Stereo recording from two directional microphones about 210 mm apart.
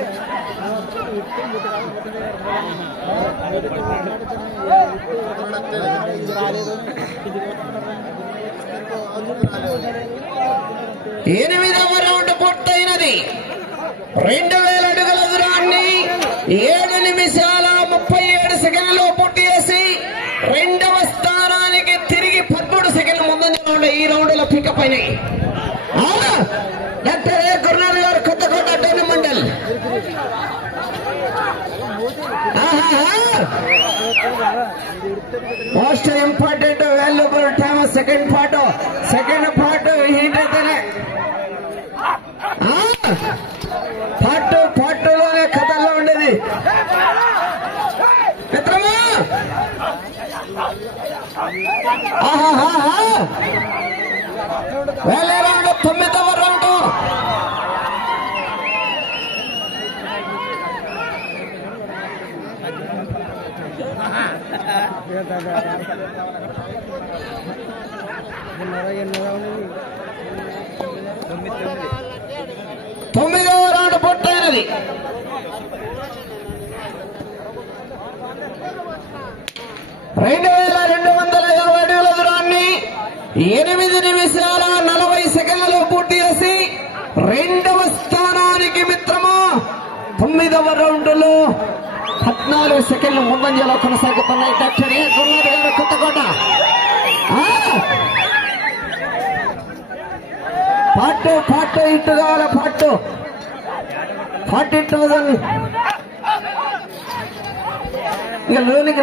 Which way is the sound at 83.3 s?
30° left (ahead or behind).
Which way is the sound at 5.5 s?
20° right (ahead or behind).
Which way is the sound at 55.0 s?
20° left (ahead or behind).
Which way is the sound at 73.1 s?
30° left (ahead or behind).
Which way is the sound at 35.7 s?
55° right (ahead or behind).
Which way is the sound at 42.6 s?
55° right (ahead or behind).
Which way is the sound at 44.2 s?
55° right (ahead or behind).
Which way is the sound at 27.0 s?
50° right (ahead or behind).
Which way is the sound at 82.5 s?
40° left (ahead or behind).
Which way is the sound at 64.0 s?
55° left (ahead or behind).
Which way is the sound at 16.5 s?
40° right (ahead or behind).